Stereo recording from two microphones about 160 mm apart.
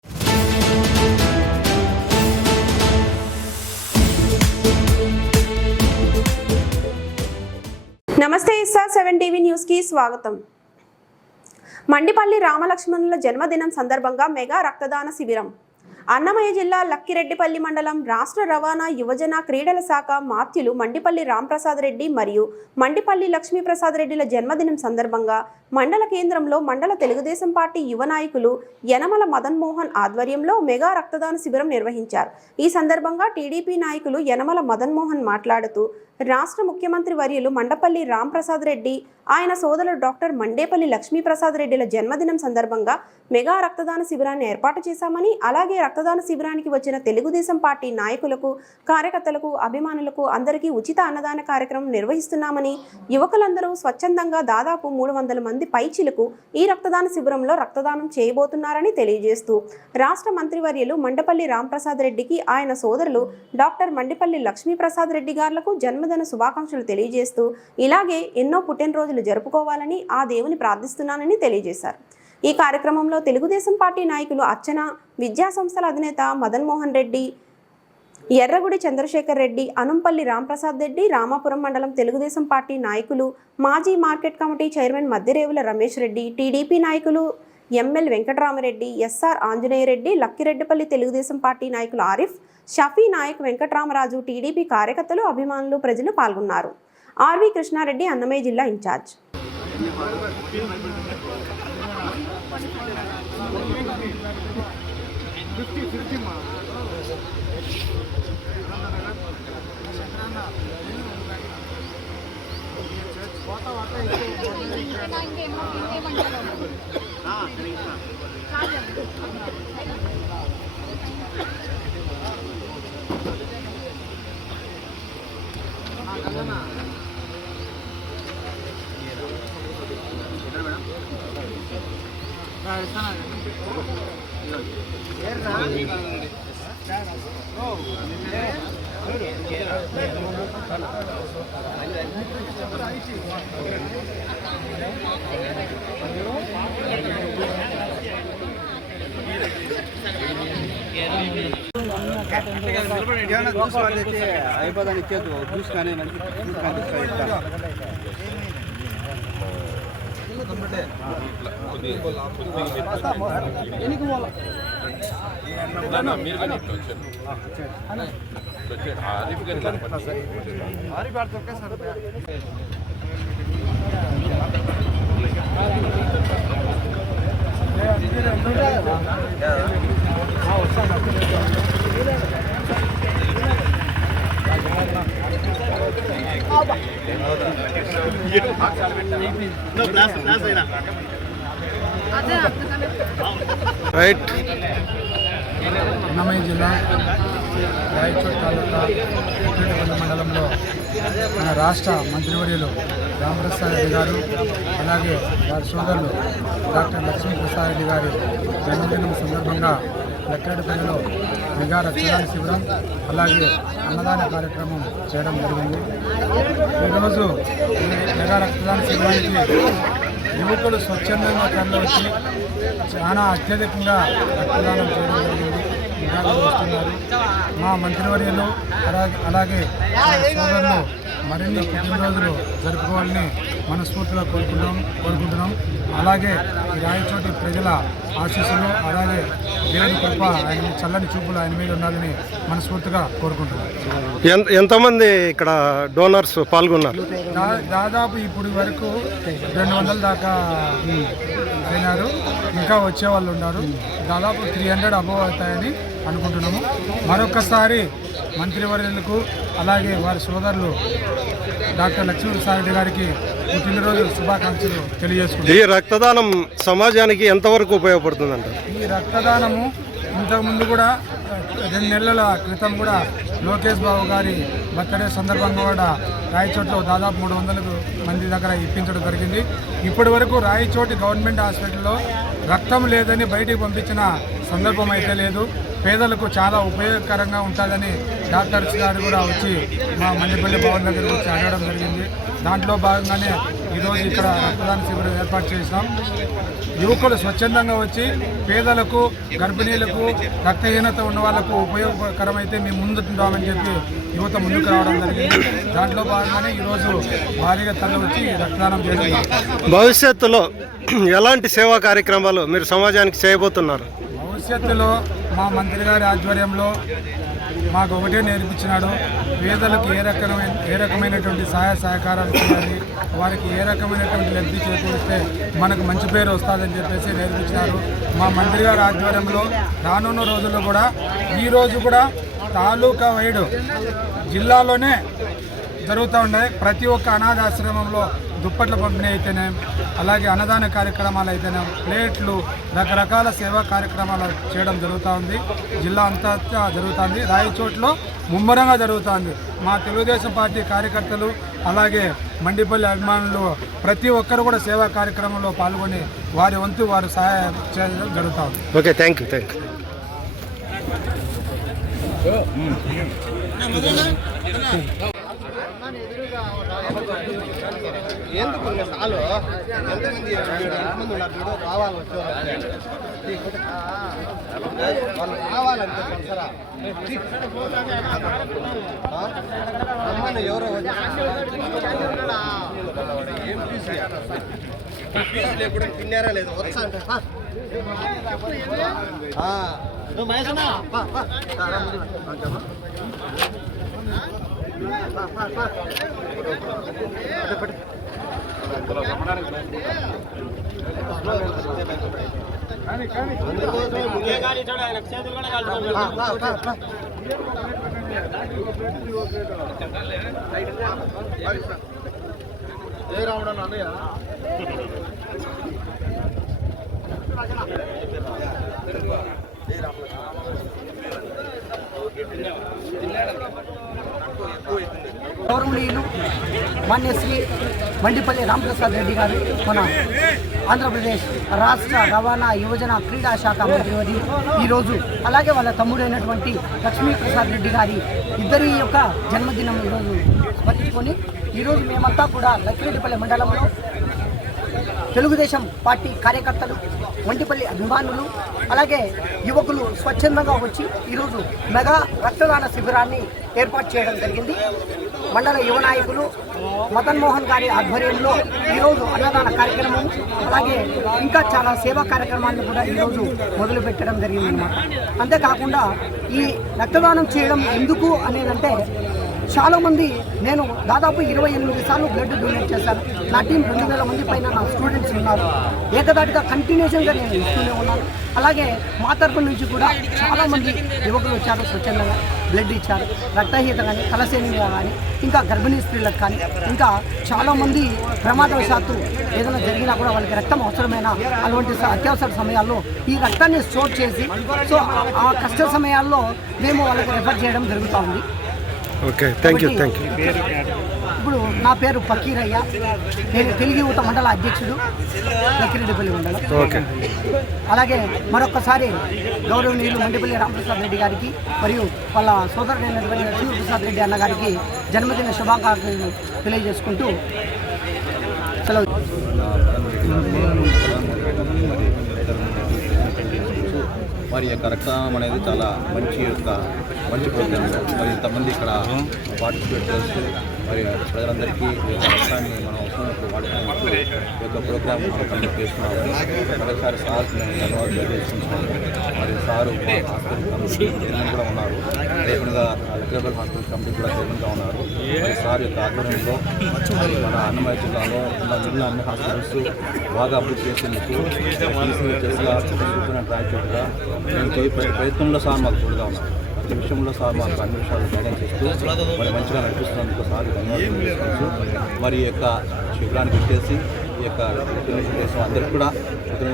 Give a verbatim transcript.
నమస్తే ఇస్సార్ seven TV news కి స్వాగతం. మండిపల్లి రామలక్ష్మణుల జన్మదినం సందర్భంగా మెగా రక్తదాన శిబిరం. అన్నమయ్య జిల్లా లక్కిరెడ్డిపల్లి మండలం రాష్ట్ర రవాణా యువజన క్రీడల శాఖ మాత్యులు మండిపల్లి రాంప్రసాద్ రెడ్డి మరియు మండిపల్లి లక్ష్మీప్రసాద్ రెడ్డిల జన్మదినం సందర్భంగా మండల కేంద్రంలో మండల తెలుగుదేశం పార్టీ యువ నాయకులు యనమల మదన్ మోహన్ ఆధ్వర్యంలో మెగా రక్తదాన శిబిరం నిర్వహించారు. ఈ సందర్భంగా టీడీపీ నాయకులు యనమల మదన్ మోహన్ మాట్లాడుతూ రాష్ట్ర ముఖ్యమంత్రి వర్యులు మండపల్లి రాంప్రసాద్ రెడ్డి ఆయన సోదరుడు డాక్టర్ మండేపల్లి లక్ష్మీప్రసాద్ రెడ్డిల జన్మదినం సందర్భంగా మెగా రక్తదాన శిబిరాన్ని ఏర్పాటు చేశామని, అలాగే రక్తదాన శిబిరానికి వచ్చిన తెలుగుదేశం పార్టీ నాయకులకు, కార్యకర్తలకు, అభిమానులకు అందరికీ ఉచిత అన్నదాన కార్యక్రమం నిర్వహిస్తున్నామని, యువకులందరూ స్వచ్ఛందంగా దాదాపు మూడు వందల మంది పైచిలకు ఈ రక్తదాన శిబిరంలో రక్తదానం చేయబోతున్నారని తెలియజేస్తూ రాష్ట్ర మంత్రివర్యులు మండపల్లి రాంప్రసాద్ రెడ్డికి ఆయన సోదరులు డాక్టర్ మండిపల్లి లక్ష్మీప్రసాద్ రెడ్డి గారులకు జన్మదిన శుభాకాంక్షలు తెలియజేస్తూ ఇలాగే ఎన్నో పుట్టినరోజులు జరుపుకోవాలని ఆ దేవుని ప్రార్థిస్తున్నానని తెలియజేశారు. ఈ కార్యక్రమంలో తెలుగుదేశం పార్టీ నాయకులు అర్చన, విద్యా సంస్థల అధినేత మదన్ మోహన్ రెడ్డి, ఎర్రగుడి చంద్రశేఖర్ రెడ్డి, అనుంపల్లి రాంప్రసాద్ రెడ్డి, రామాపురం మండలం తెలుగుదేశం పార్టీ నాయకులు, మాజీ market committee chairman మద్దిరేవుల Ramesh Reddy, TDP నాయకులు ML Venkatarama Reddy, SR Anjaneya Reddy, Lakkireddipalli Telugu Desam party నాయకులు ఆరిఫ్, షఫీ నాయక్, వెంకటరామరాజు, టీడీపీ కార్యకర్తలు, అభిమానులు, ప్రజలు పాల్గొన్నారు. ఆర్వి కృష్ణారెడ్డి, అన్నమయ్య జిల్లా ఇన్ఛార్జ్. జ్యూస్ వాళ్ళైతే అయిపోదాన్ని ఇచ్చేది జ్యూస్ కానీ మనకి రైట్. అన్నమయ్య జిల్లా రాయచోటి తాలూకా లక్కిరెడ్డిపల్లి మండలంలో మన రాష్ట్ర మంత్రివర్యులు రాంప్రసాద్ రెడ్డి గారు, అలాగే వారి సోదరులు డాక్టర్ లక్ష్మీప్రసాద్ రెడ్డి గారి జన్మదినం సందర్భంగా లక్కిరెడ్డిపల్లిలో మెగా రక్తదాన శిబిరం అలాగే అన్నదాన కార్యక్రమం చేయడం జరిగింది. ఈరోజు మెగా రక్తదాన శిబిరానికి యువకులు స్వచ్ఛందంగా తరలివచ్చి చాలా అత్యధికంగా రక్తదానం చేయడం జరిగింది. వస్తున్నారు మా మంత్రివర్యులు అలాగే అలాగే సోదరులు మరిన్ని పుట్టినరోజులు జరుపుకోవాలని మనస్ఫూర్తిగా కోరుకుంటాం కోరుకుంటున్నాం అలాగే ఈ రాయచోటి ప్రజల ఆశీస్సులు అలాగే దేవుని కృప ఆయన చల్లని చూపులు ఆయన మీద ఉండాలని మనస్ఫూర్తిగా కోరుకుంటున్నాం. ఎంతమంది ఇక్కడ డోనర్స్ పాల్గొన్నారు? దాదాపు ఇప్పుడు వరకు రెండు వందల దాకా అయినారు. ఇంకా వచ్చే వాళ్ళు ఉన్నారు. దాదాపు త్రీ హండ్రెడ్ అబోవ్ అవుతాయని అనుకుంటున్నాము. మరొకసారి మంత్రివర్యులకు అలాగే వారి సోదరులు డాక్టర్ లక్ష్మీప్రసాద్ రెడ్డి గారికి పుట్టినరోజు శుభాకాంక్షలు తెలియజేసుకుంటారు. ఈ రక్తదానం సమాజానికి ఎంతవరకు ఉపయోగపడుతుందంట? ఈ రక్తదానము ఇంతకుముందు కూడా రెండు నెలల క్రితం కూడా లోకేష్ బాబు గారి బర్త్డే సందర్భంగా కూడా రాయచోట్లో దాదాపు మూడు వందల మంది దగ్గర ఇప్పించడం జరిగింది. ఇప్పటి వరకు రాయచోటి గవర్నమెంట్ హాస్పిటల్లో రక్తం లేదని బయటికి పంపించిన సందర్భం అయితే లేదు. పేదలకు చాలా ఉపయోగకరంగా ఉంటుందని డాక్టర్స్ గారు కూడా వచ్చి మా మండిపల్లి భవన్ దగ్గర వచ్చి అడగడం జరిగింది. దాంట్లో భాగంగానే ఈరోజు ఇక్కడ రక్తదాన శిబిరం ఏర్పాటు చేసినాం. యువకులు స్వచ్ఛందంగా వచ్చి పేదలకు, గర్భిణీలకు, రక్తహీనత ఉన్న వాళ్లకు ఉపయోగకరమైతే మేము ముందుంటామని చెప్పి యువత ముందుకు రావడం జరిగింది. దాంట్లో భాగంగానే ఈరోజు భారీగా తరలి వచ్చి రక్తదానం చేయడం. భవిష్యత్తులో ఎలాంటి సేవా కార్యక్రమాలు మీరు సమాజానికి చేయబోతున్నారు? భవిష్యత్తులో మా మంత్రి గారి ఆధ్వర్యంలో మాకు ఒకటే నేర్పించినాడు, పేదలకు ఏ రకమైన ఏ రకమైనటువంటి సహాయ సహకారాలు చేయాలి, వారికి ఏ రకమైనటువంటి లబ్ధి చేకూరిస్తే మనకు మంచి పేరు వస్తుందని చెప్పేసి నేర్పించినారు. మా మంత్రి గారి ఆధ్వర్యంలో రానున్న రోజుల్లో కూడా ఈరోజు కూడా తాలూకా వైడ్ జిల్లాలోనే జరుగుతూ ఉన్నాయి. ప్రతి ఒక్క అనాథాశ్రమంలో దుప్పట్ల పంపిణీ అయితేనే, అలాగే అన్నదాన కార్యక్రమాలు అయితేనే, ప్లేట్లు, రకరకాల సేవా కార్యక్రమాలు చేయడం జరుగుతూ ఉంది. జిల్లా అంతా జరుగుతుంది. రాయచోట్లో ముమ్మరంగా జరుగుతుంది. మా తెలుగుదేశం పార్టీ కార్యకర్తలు, అలాగే మండిపల్లి అభిమానులు ప్రతి ఒక్కరు కూడా సేవా కార్యక్రమంలో పాల్గొని వారి వంతు వారు సహాయం చేయడం జరుగుతూ ఉంది. Okay, thank you thank you ఎందుకు చాలు ఎంతమంది ఎంతమంది ఉన్నారు కావాలి వాళ్ళు కావాలంటే సరసరా అమ్మను ఎవరో ఏం ఫీజు ఫీజు లేకుండా తిన్నారా లేదు వచ్చా అంటే ఏ రావడం అన్నయ్య గౌరవనీయులు మాన్యశ్రీ మండిపల్లి రామప్రసాద్ రెడ్డి గారు, మన ఆంధ్రప్రదేశ్ రాష్ట్ర రవాణా యువజన క్రీడా శాఖ మంత్రివర్యులు ఈరోజు, అలాగే వాళ్ళ తమ్ముడైనటువంటి లక్ష్మీప్రసాద్ రెడ్డి గారి ఇద్దరి యొక్క జన్మదినం ఈరోజు స్మరించుకొని ఈరోజు మేమంతా కూడా లక్ష్మీపల్లి మండలంలో తెలుగుదేశం పార్టీ కార్యకర్తలు, మండిపల్లి అభిమానులు, అలాగే యువకులు స్వచ్ఛందంగా వచ్చి ఈరోజు మెగా రక్తదాన శిబిరాన్ని ఏర్పాటు చేయడం జరిగింది. మండల యువ నాయకులు మదన్ మోహన్ గారి ఆధ్వర్యంలో ఈరోజు అన్నదాన కార్యక్రమం, అలాగే ఇంకా చాలా సేవా కార్యక్రమాలను కూడా ఈరోజు మొదలుపెట్టడం జరిగిందన్నమాట. అంతేకాకుండా ఈ రక్తదానం చేయడం ఎందుకు అనేదంటే, చాలామంది నేను దాదాపు ఇరవై ఎనిమిది సార్లు బ్లడ్ డొనేట్ చేశాను. నా టీం రెండు వేల మంది పైన నా స్టూడెంట్స్ ఉన్నారు. ఏకదాటిగా కంటిన్యూషన్గా నేను ఇస్తూనే ఉన్నాను. అలాగే మా తరఫు నుంచి కూడా చాలామంది యువకులు వచ్చారు, స్వచ్ఛందంగా బ్లడ్ ఇచ్చారు. రక్తహీనత కానీ, తలసేమియా కానీ, ఇంకా గర్భిణీ స్త్రీలకు కానీ, ఇంకా చాలామంది ప్రమాదవశాత్తు ఏదైనా జరిగినా కూడా వాళ్ళకి రక్తం అవసరమైన అటువంటి అత్యవసర సమయాల్లో ఈ రక్తాన్ని స్టోర్ చేసి, సో ఆ కష్ట సమయాల్లో మేము వాళ్ళకి రెఫర్ చేయడం జరుగుతూ ఉంది. Okay, thank you thank you ఇప్పుడు నా పేరు ఫకీరయ్య, నేను తెలుగు యువత మండల అధ్యక్షుడు, లక్కిరెడ్డిపల్లి మండలం. ఓకే, అలాగే మరొకసారి గౌరవనీయులు మండిపల్లి రామప్రసాద్ రెడ్డి గారికి మరియు వాళ్ళ సోదరుడైనటువంటి లక్ష్మీప్రసాద్ రెడ్డి అన్న గారికి జన్మదిన శుభాకాంక్షలు తెలియజేసుకుంటూ సెలవు. వారి యొక్క రక్తదానం అనేది చాలా మంచి యొక్క మంచి ప్రోగ్రామ్. మరి ఇంతమంది ఇక్కడ పార్టిసిపేట్ చేస్తూ మరి ప్రజలందరికీ ఈ యొక్క రక్తాన్ని మనం అవసరం వాడుకోవచ్చు ఈ యొక్క ప్రోగ్రామ్ కండక్ట్ చేస్తున్నామని మరొకసారి సార్ నేను ధన్యవాదాలు తెలియజేసుకుంటున్నాను. మరి సారు హాస్పిటల్ కమిటీ చైర్మన్ కూడా ఉన్నారు, అదేవిధంగా లక్కిరెడ్డిపల్లి హాస్పిటల్ కమిటీ కూడా చైర్మన్గా ఉన్నారు. మరి సార్ యొక్క ఆధ్వర్యంలో మన అన్నమయ్య జిల్లాలో ఉన్న మిగిలిన అన్ని హాస్పిటల్స్ బాగా అభివృద్ధి చేసేందుకు చేసేలా చూపుతున్న రాయచోటుగా మేము ప్రయత్నంలో సార్ మాకు తోడుగా ఉన్నారు. ఈ విషయంలో సార్ మాకు అన్ని విషయాలు గైడెన్స్ ఇస్తూ మరి మంచిగా నడిపిస్తున్నందుకు సార్ ధన్యవాదాలు తెలుసుకోవచ్చు. మరి ఈ యొక్క శిబిరానికి వచ్చేసి ఈ యొక్క అందరికీ కూడా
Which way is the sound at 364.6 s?
90° left.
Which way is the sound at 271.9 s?
30° left (ahead or behind).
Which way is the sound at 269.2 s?
25° left (ahead or behind).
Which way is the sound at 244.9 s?
25° left (ahead or behind).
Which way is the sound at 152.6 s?
40° right (ahead or behind).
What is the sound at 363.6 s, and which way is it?
Speech, 75° left (ahead or behind).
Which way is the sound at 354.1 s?
30° left (ahead or behind).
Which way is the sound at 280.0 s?
25° left (ahead or behind).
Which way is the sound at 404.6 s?
30° left (ahead or behind).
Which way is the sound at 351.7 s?
30° left (ahead or behind).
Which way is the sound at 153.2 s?
15° right (ahead or behind).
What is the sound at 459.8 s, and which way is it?
Speech, 90° left.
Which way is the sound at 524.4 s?
35° left (ahead or behind).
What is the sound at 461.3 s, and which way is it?
A man's voice, 15° left (ahead or behind).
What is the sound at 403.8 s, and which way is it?
Speech, 10° left (ahead or behind).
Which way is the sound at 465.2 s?
20° left (ahead or behind).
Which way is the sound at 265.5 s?
5° left (ahead or behind).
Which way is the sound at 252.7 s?
30° left (ahead or behind).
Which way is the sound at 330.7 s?
25° left (ahead or behind).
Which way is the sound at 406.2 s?
20° left (ahead or behind).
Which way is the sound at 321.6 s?
30° left (ahead or behind).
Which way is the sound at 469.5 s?
20° left (ahead or behind).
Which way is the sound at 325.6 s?
30° left (ahead or behind).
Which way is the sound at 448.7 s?
20° left (ahead or behind).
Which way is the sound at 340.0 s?
30° left (ahead or behind).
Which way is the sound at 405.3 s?
Centre (ahead or behind).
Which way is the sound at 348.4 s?
30° left (ahead or behind).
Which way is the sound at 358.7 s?
Centre (ahead or behind).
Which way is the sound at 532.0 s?
90° left.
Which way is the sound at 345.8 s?
30° left (ahead or behind).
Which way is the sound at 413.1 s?
10° right (ahead or behind).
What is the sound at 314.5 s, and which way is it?
A man's voice, 25° left (ahead or behind).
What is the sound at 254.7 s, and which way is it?
Speech, 30° left (ahead or behind).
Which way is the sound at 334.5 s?
25° left (ahead or behind).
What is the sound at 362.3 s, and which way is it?
Speech, 70° left (ahead or behind).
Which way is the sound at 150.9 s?
75° left (ahead or behind).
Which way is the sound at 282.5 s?
30° left (ahead or behind).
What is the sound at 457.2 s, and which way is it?
A man's voice, 15° left (ahead or behind).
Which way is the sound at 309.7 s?
5° left (ahead or behind).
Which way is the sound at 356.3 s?
30° left (ahead or behind).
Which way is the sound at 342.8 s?
30° left (ahead or behind).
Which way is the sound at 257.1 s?
25° left (ahead or behind).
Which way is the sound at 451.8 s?
20° left (ahead or behind).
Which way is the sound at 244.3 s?
5° left (ahead or behind).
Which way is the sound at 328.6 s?
30° left (ahead or behind).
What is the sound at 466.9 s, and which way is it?
A man's voice, 20° left (ahead or behind).